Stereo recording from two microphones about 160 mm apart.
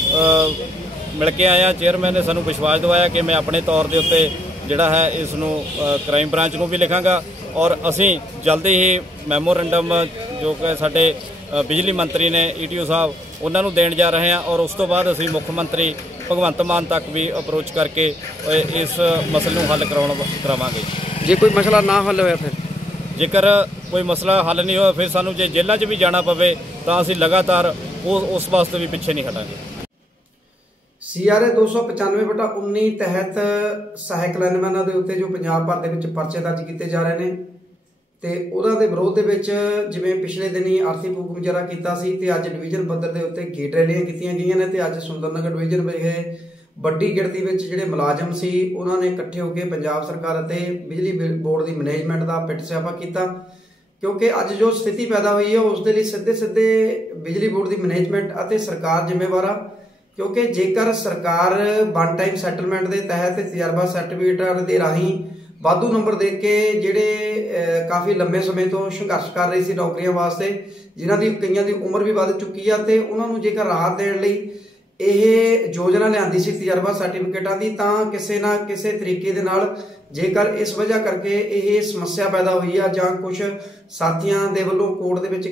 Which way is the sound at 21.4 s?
5° right (ahead or behind).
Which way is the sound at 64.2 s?
5° right (ahead or behind).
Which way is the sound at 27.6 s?
5° right (ahead or behind).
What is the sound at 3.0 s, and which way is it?
A man's voice, 45° right (ahead or behind).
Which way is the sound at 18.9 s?
5° right (ahead or behind).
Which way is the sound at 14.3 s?
10° right (ahead or behind).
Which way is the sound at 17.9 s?
45° right (ahead or behind).